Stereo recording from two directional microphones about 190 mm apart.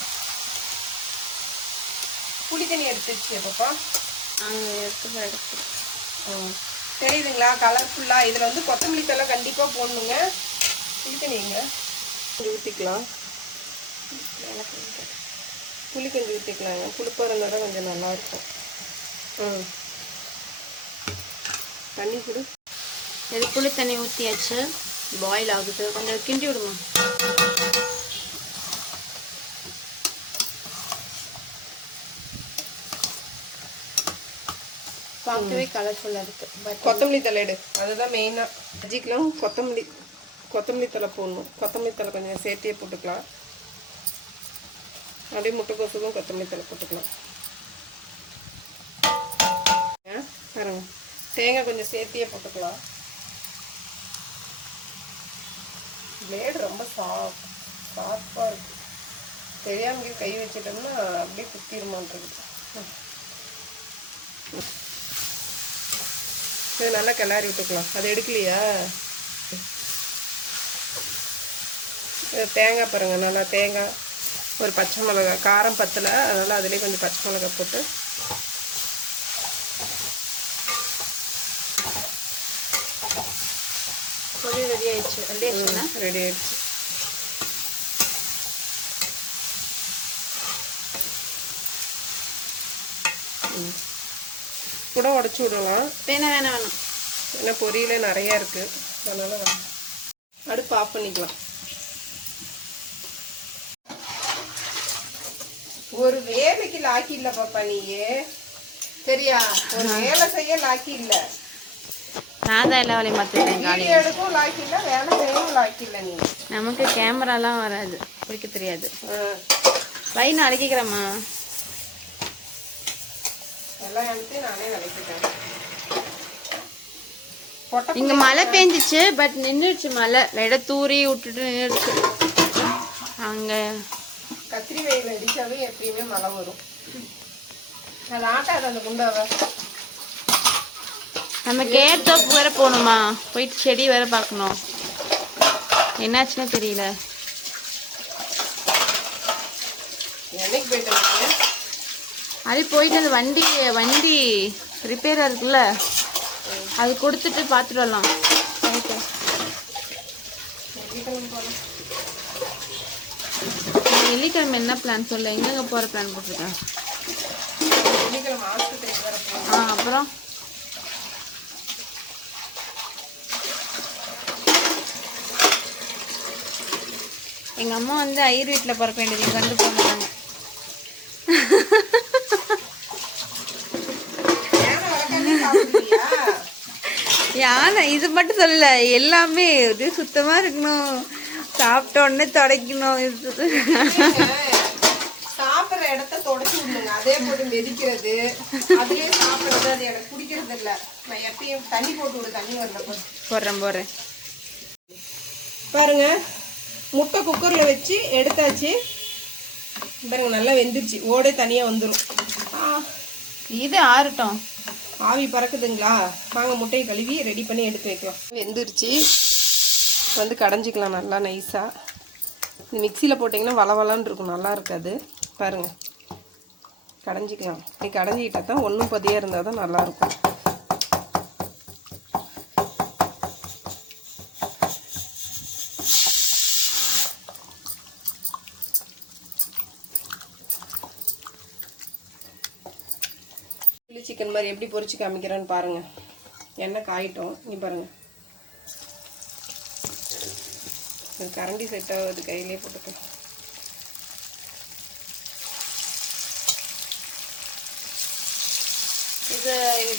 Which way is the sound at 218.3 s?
25° right (ahead or behind).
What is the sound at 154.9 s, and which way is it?
Speech, 15° left (ahead or behind).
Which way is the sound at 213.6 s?
5° right (ahead or behind).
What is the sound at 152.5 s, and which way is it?
Speech, 15° left (ahead or behind).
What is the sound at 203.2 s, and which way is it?
Speech, centre (ahead or behind).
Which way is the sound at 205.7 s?
30° right (ahead or behind).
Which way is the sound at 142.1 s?
5° right (ahead or behind).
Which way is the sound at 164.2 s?
20° left (ahead or behind).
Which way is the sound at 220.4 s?
25° right (ahead or behind).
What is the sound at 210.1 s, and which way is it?
Speech, 30° right (ahead or behind).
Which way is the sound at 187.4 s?
Centre (ahead or behind).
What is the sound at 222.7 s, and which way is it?
Speech, 25° right (ahead or behind).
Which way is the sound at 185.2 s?
Centre (ahead or behind).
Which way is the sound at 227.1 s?
25° right (ahead or behind).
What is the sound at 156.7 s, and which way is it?
Stir, 20° left (ahead or behind).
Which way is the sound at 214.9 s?
30° right (ahead or behind).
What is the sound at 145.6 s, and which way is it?
Stir, 5° right (ahead or behind).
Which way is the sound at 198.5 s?
Centre (ahead or behind).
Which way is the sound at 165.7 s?
15° left (ahead or behind).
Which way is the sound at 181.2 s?
Centre (ahead or behind).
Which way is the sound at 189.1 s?
5° left (ahead or behind).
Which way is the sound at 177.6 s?
15° left (ahead or behind).